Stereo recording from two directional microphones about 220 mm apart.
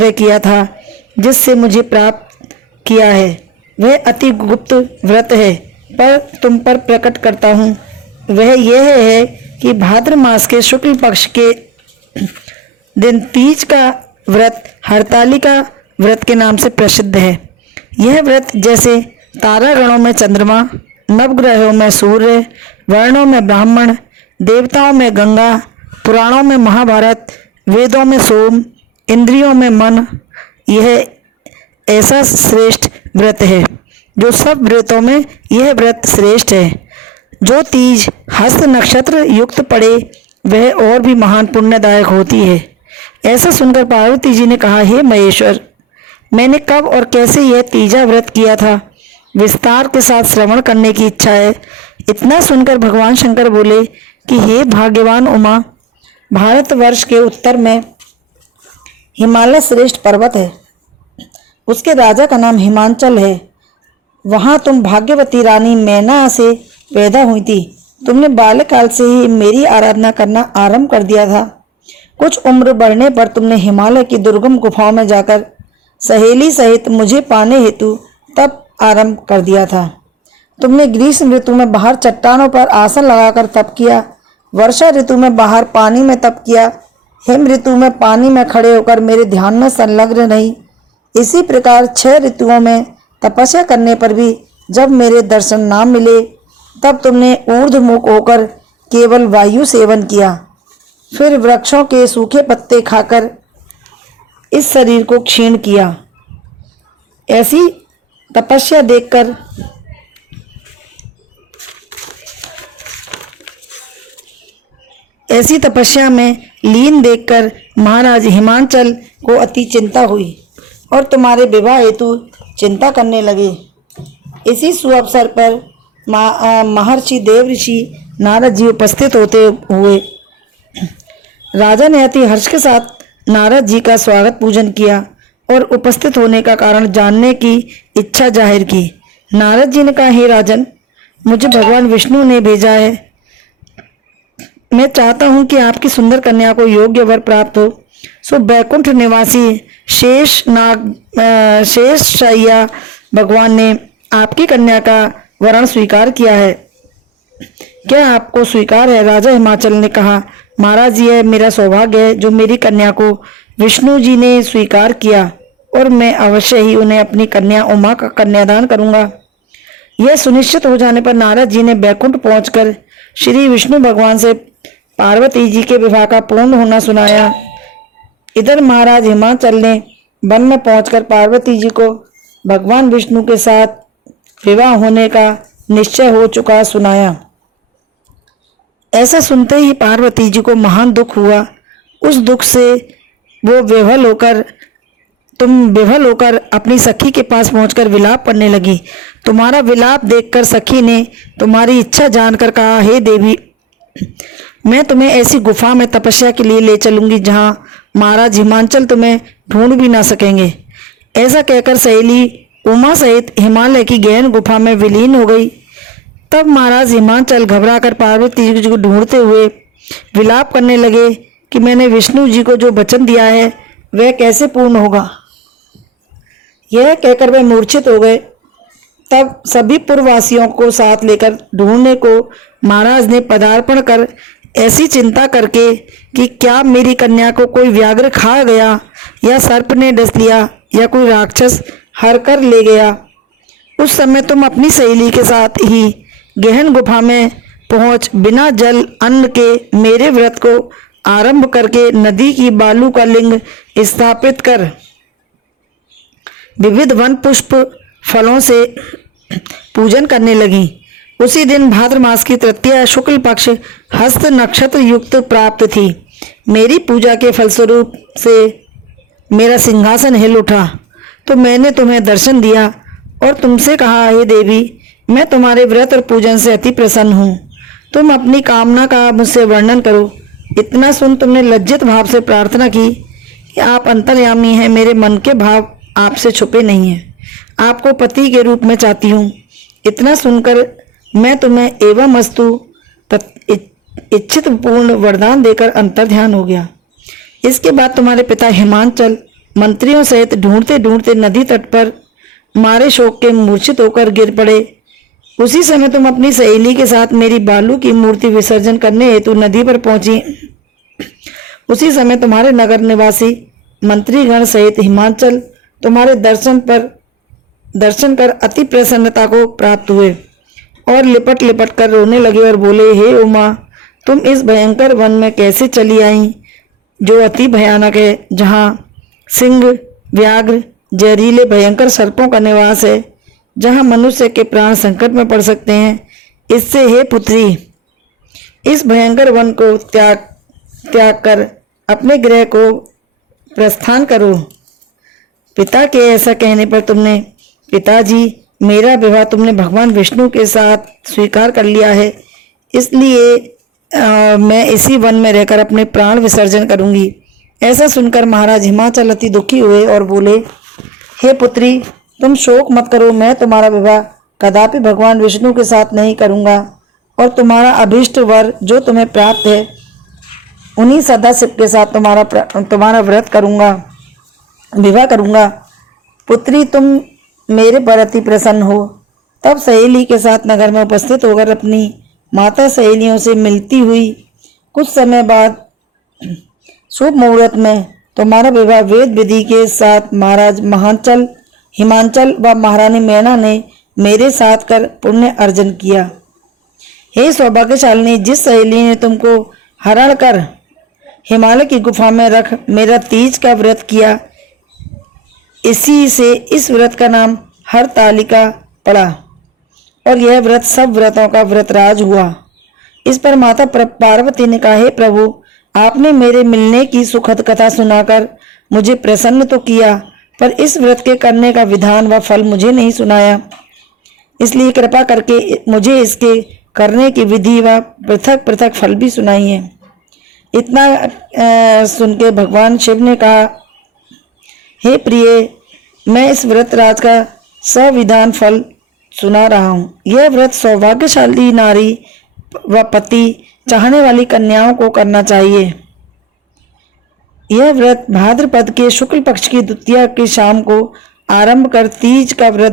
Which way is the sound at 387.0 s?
20° right (ahead or behind).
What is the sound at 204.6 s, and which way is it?
A man's voice, 45° right (ahead or behind).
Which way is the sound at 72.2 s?
20° right (ahead or behind).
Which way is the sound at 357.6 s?
35° right (ahead or behind).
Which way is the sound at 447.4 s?
35° right (ahead or behind).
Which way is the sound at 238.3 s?
45° right (ahead or behind).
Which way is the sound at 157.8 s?
45° right (ahead or behind).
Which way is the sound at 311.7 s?
40° right (ahead or behind).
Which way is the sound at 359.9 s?
15° right (ahead or behind).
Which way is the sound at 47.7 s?
40° right (ahead or behind).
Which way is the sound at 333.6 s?
40° right (ahead or behind).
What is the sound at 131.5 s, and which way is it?
Speech, 35° right (ahead or behind).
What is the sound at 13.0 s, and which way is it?
Speech, 40° right (ahead or behind).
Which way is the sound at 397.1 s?
35° right (ahead or behind).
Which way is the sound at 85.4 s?
15° right (ahead or behind).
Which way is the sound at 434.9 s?
40° right (ahead or behind).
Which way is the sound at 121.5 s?
35° right (ahead or behind).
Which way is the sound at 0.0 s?
45° right (ahead or behind).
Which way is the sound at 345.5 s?
45° right (ahead or behind).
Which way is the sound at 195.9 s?
40° right (ahead or behind).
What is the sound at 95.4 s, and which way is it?
Speech, centre (ahead or behind).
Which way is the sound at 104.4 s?
30° right (ahead or behind).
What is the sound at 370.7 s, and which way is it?
Speech, 20° right (ahead or behind).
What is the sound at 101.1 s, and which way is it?
Speech, 20° right (ahead or behind).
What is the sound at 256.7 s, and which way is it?
A man's voice, 40° right (ahead or behind).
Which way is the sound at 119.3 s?
30° right (ahead or behind).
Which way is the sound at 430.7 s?
35° right (ahead or behind).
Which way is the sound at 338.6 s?
45° right (ahead or behind).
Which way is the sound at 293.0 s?
40° right (ahead or behind).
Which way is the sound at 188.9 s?
35° right (ahead or behind).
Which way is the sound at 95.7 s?
25° right (ahead or behind).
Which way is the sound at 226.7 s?
35° right (ahead or behind).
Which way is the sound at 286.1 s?
40° right (ahead or behind).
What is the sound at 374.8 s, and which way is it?
Speech, 30° right (ahead or behind).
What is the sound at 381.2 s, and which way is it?
A man's voice, 35° right (ahead or behind).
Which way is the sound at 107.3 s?
35° right (ahead or behind).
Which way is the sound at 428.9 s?
30° right (ahead or behind).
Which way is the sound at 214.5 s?
45° right (ahead or behind).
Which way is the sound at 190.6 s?
40° right (ahead or behind).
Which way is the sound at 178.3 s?
40° right (ahead or behind).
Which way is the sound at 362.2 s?
30° right (ahead or behind).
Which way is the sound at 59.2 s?
35° right (ahead or behind).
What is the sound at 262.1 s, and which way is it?
A man's voice, 45° right (ahead or behind).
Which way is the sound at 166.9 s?
45° right (ahead or behind).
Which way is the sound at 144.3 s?
45° right (ahead or behind).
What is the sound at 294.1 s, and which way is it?
Speech, 40° right (ahead or behind).